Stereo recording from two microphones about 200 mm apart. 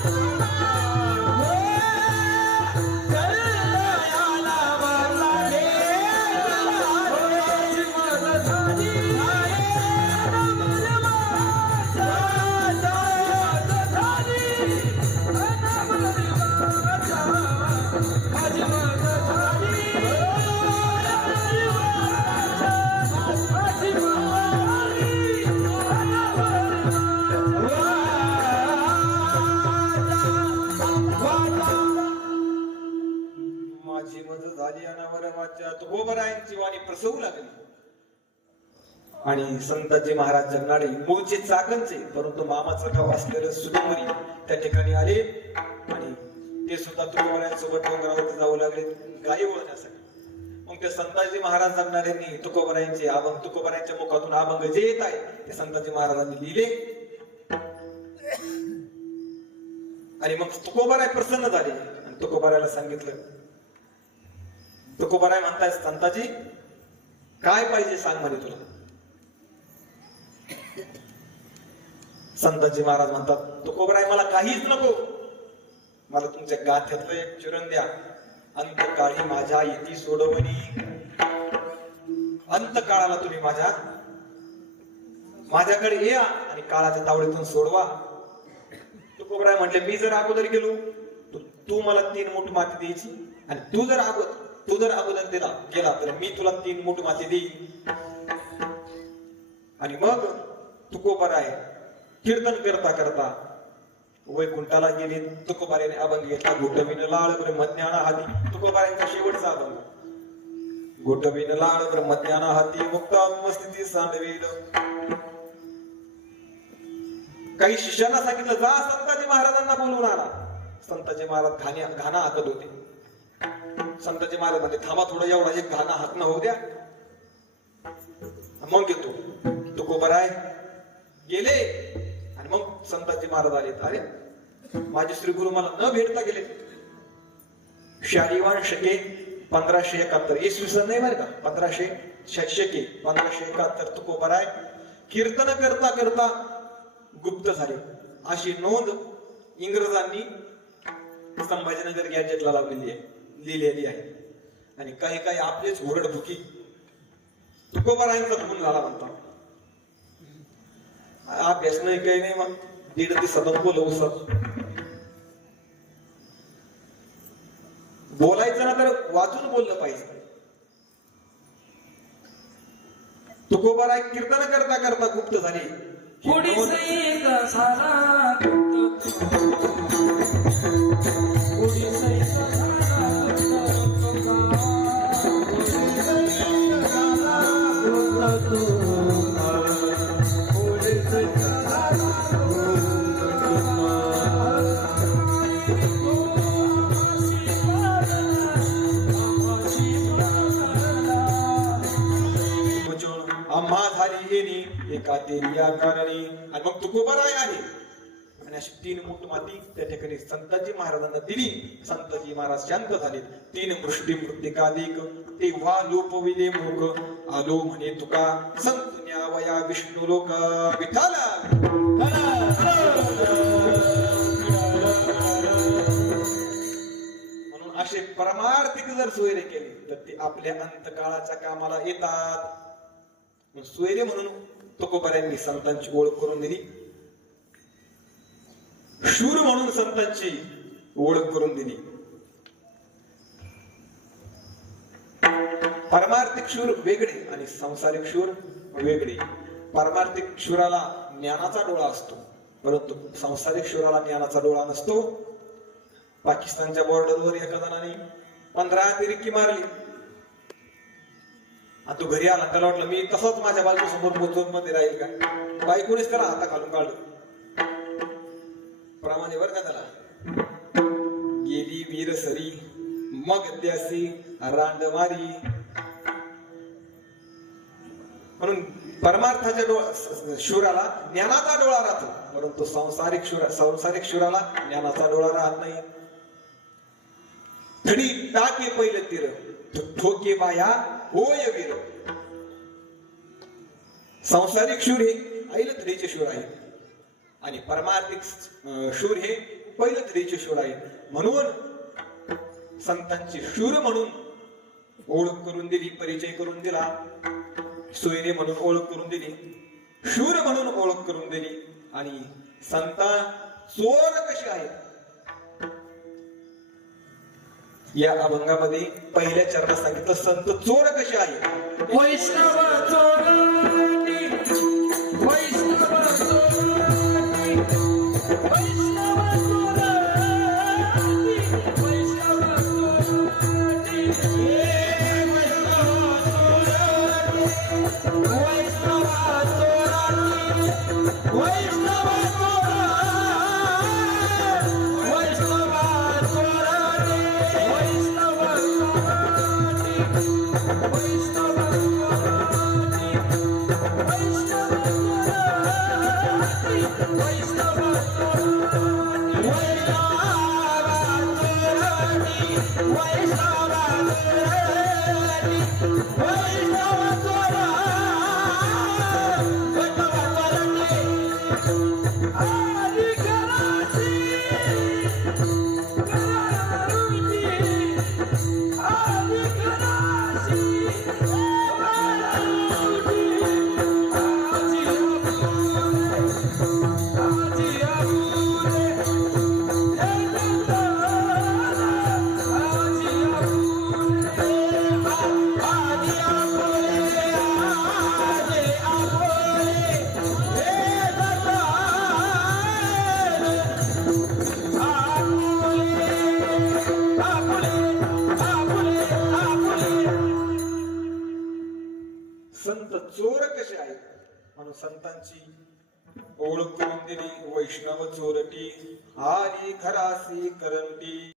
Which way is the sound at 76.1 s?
35° right (ahead or behind).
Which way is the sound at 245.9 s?
35° right (ahead or behind).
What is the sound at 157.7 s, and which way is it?
A man's voice, 35° right (ahead or behind).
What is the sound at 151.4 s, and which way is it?
A man's voice, 35° right (ahead or behind).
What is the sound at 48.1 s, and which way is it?
A man's voice, 35° right (ahead or behind).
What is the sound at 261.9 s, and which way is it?
A man's voice, 35° right (ahead or behind).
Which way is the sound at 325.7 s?
35° right (ahead or behind).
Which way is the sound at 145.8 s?
35° right (ahead or behind).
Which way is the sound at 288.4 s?
35° right (ahead or behind).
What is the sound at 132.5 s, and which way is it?
A man's voice, 35° right (ahead or behind).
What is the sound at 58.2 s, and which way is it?
Music, 45° left (ahead or behind).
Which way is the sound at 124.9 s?
35° right (ahead or behind).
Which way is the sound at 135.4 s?
35° right (ahead or behind).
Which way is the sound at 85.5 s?
35° right (ahead or behind).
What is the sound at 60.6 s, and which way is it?
A man's voice, 35° right (ahead or behind).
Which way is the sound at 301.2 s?
35° right (ahead or behind).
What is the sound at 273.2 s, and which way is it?
A man's voice, 35° right (ahead or behind).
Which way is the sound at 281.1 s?
35° right (ahead or behind).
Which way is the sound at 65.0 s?
35° right (ahead or behind).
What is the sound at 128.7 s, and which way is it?
A man's voice, 35° right (ahead or behind).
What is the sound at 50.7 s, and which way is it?
A man's voice, 35° right (ahead or behind).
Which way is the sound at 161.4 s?
35° right (ahead or behind).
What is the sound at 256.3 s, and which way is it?
A man's voice, 35° right (ahead or behind).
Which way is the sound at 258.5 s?
35° right (ahead or behind).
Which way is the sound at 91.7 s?
35° right (ahead or behind).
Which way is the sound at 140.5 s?
35° right (ahead or behind).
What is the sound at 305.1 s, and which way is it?
A man's voice, 35° right (ahead or behind).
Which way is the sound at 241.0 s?
35° right (ahead or behind).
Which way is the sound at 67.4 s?
35° right (ahead or behind).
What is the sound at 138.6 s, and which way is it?
A man's voice, 35° right (ahead or behind).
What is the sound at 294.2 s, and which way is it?
A man's voice, 35° right (ahead or behind).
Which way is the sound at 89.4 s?
35° right (ahead or behind).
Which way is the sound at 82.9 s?
35° right (ahead or behind).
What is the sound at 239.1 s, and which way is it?
A woman's voice, 35° right (ahead or behind).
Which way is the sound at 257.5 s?
35° right (ahead or behind).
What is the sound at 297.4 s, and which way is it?
A man's voice, 35° right (ahead or behind).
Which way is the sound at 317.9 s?
35° right (ahead or behind).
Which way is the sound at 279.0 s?
35° right (ahead or behind).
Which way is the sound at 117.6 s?
35° right (ahead or behind).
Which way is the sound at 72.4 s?
35° right (ahead or behind).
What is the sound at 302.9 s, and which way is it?
A man's voice, 35° right (ahead or behind).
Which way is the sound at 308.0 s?
35° right (ahead or behind).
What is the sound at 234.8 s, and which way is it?
A man's voice, 35° right (ahead or behind).